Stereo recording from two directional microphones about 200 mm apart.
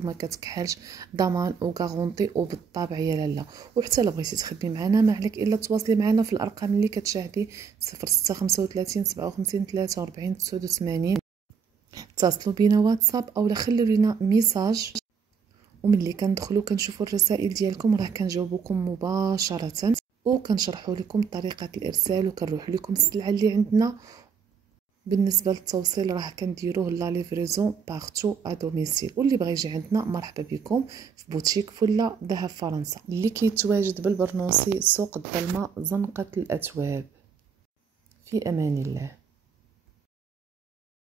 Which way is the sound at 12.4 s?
20° right (ahead or behind).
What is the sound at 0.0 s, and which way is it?
A woman's voice, 15° right (ahead or behind).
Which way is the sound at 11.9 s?
20° right (ahead or behind).